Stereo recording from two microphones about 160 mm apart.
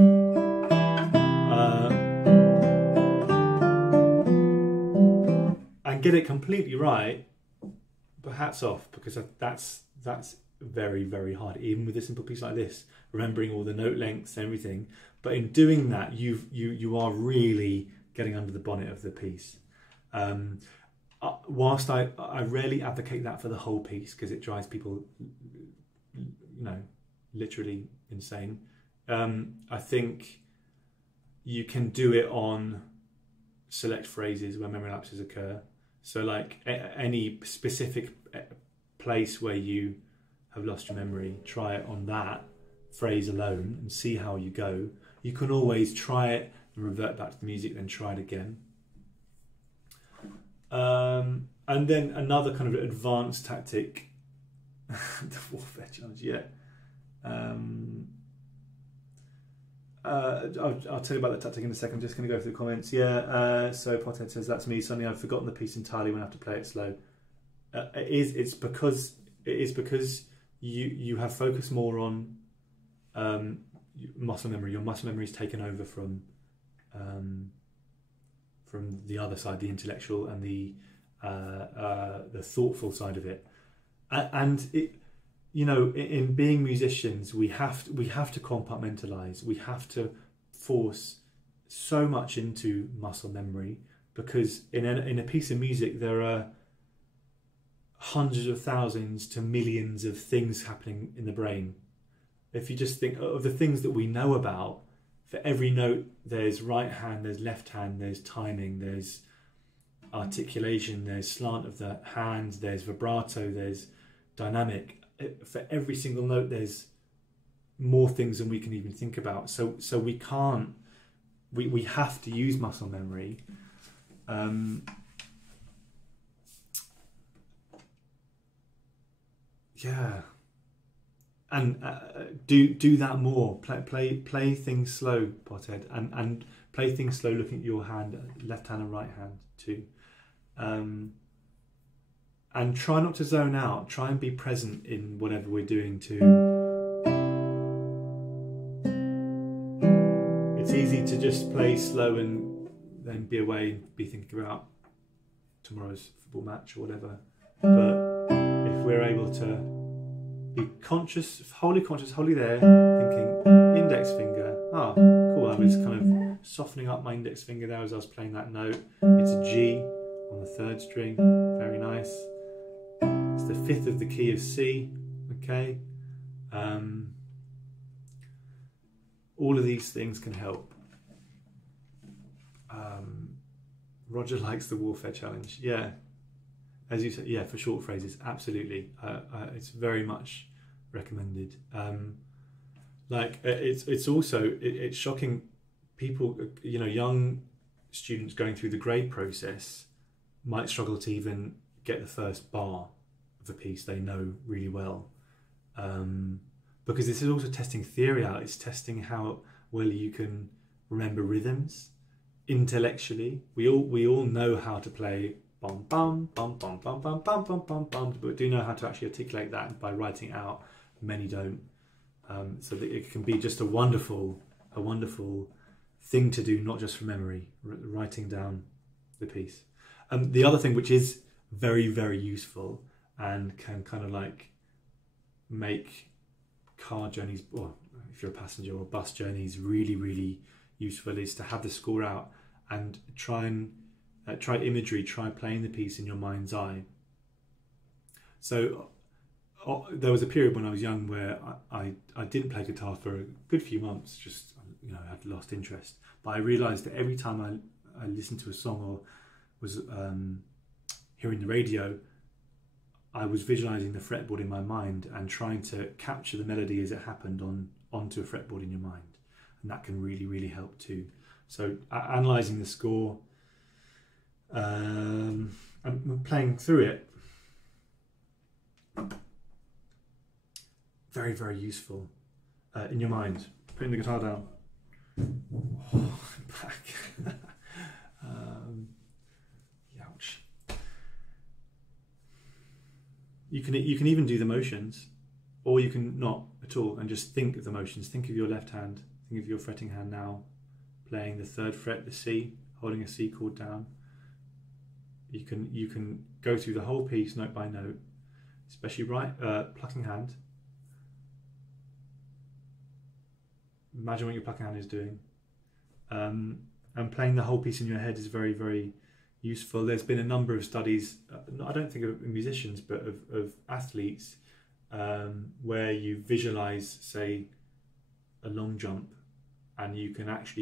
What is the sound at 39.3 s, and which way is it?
Speech, centre (ahead or behind).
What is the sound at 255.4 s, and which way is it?
Speech, 15° left (ahead or behind).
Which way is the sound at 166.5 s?
5° left (ahead or behind).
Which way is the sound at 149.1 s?
5° left (ahead or behind).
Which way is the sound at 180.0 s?
10° left (ahead or behind).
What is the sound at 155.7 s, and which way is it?
Speech, centre (ahead or behind).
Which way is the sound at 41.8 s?
5° left (ahead or behind).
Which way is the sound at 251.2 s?
15° left (ahead or behind).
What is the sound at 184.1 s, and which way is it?
Speech, centre (ahead or behind).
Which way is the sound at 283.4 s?
5° left (ahead or behind).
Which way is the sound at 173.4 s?
10° left (ahead or behind).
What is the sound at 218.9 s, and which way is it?
Speech, 20° left (ahead or behind).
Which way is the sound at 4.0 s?
20° left (ahead or behind).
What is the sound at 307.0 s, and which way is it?
Speech, centre (ahead or behind).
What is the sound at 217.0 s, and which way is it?
Speech, 20° left (ahead or behind).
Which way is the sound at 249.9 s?
10° left (ahead or behind).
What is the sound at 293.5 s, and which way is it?
Speech, centre (ahead or behind).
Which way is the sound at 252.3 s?
Centre (ahead or behind).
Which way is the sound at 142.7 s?
15° left (ahead or behind).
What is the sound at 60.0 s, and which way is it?
Speech, 20° left (ahead or behind).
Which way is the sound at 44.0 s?
15° left (ahead or behind).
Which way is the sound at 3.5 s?
Centre (ahead or behind).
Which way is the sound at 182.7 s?
20° left (ahead or behind).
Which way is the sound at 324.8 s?
Centre (ahead or behind).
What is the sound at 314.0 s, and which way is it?
Speech, centre (ahead or behind).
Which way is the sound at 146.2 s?
Centre (ahead or behind).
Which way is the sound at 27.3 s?
Centre (ahead or behind).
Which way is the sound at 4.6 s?
10° left (ahead or behind).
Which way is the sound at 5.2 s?
20° left (ahead or behind).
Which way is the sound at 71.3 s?
15° left (ahead or behind).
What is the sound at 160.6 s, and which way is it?
Speech, centre (ahead or behind).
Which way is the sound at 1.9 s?
15° left (ahead or behind).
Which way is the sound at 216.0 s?
Centre (ahead or behind).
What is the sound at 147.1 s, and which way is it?
Music, 20° left (ahead or behind).